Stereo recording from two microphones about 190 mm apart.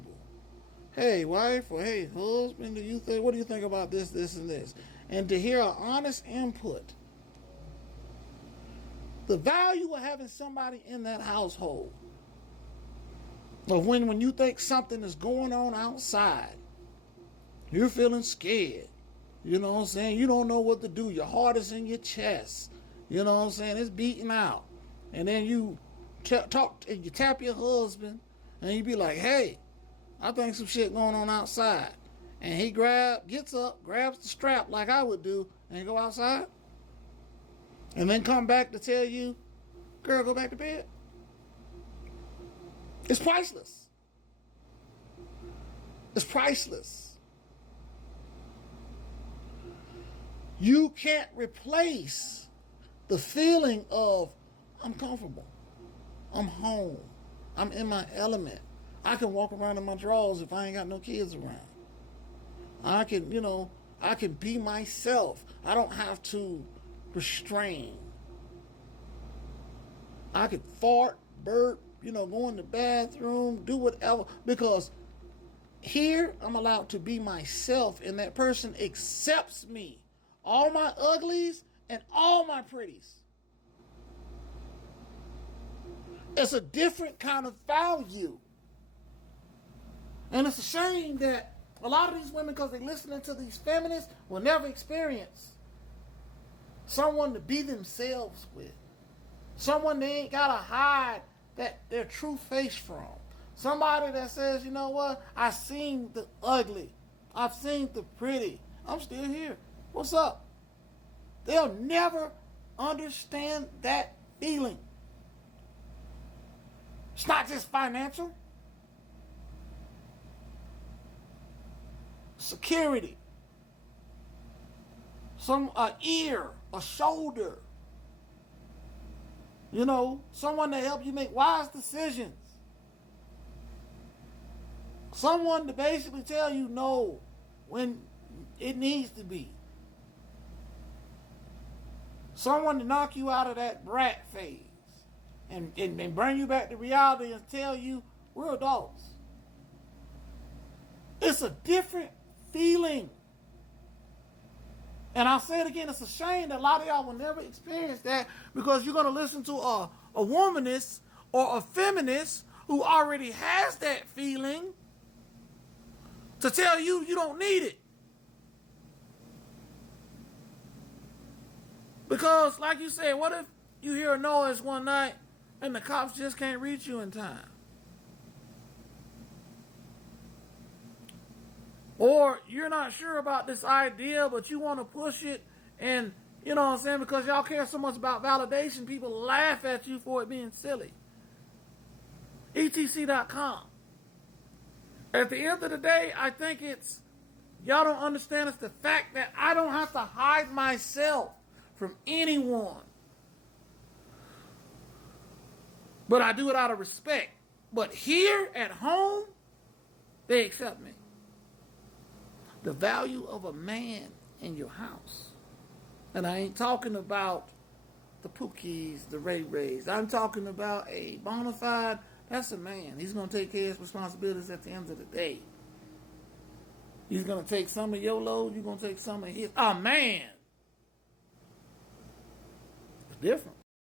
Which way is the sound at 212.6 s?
5° right (ahead or behind).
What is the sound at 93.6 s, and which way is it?
A man's voice, 10° left (ahead or behind).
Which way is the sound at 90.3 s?
5° right (ahead or behind).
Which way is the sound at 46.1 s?
45° left (ahead or behind).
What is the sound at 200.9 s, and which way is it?
Speech, 15° right (ahead or behind).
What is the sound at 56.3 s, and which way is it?
A man's voice, 45° left (ahead or behind).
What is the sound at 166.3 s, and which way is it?
A man's voice, centre (ahead or behind).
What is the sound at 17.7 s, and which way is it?
Speech, 50° left (ahead or behind).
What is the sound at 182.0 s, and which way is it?
A woman's voice, 10° right (ahead or behind).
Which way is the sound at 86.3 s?
45° left (ahead or behind).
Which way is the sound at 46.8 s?
45° left (ahead or behind).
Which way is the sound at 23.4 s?
50° left (ahead or behind).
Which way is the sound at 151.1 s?
5° right (ahead or behind).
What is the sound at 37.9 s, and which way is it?
Speech, 45° left (ahead or behind).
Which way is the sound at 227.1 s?
10° right (ahead or behind).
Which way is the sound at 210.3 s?
5° right (ahead or behind).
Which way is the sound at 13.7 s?
50° left (ahead or behind).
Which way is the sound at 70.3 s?
45° left (ahead or behind).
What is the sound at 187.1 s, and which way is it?
Speech, 10° right (ahead or behind).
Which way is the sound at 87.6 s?
10° right (ahead or behind).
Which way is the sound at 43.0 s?
45° left (ahead or behind).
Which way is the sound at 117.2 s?
Centre (ahead or behind).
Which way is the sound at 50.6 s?
45° left (ahead or behind).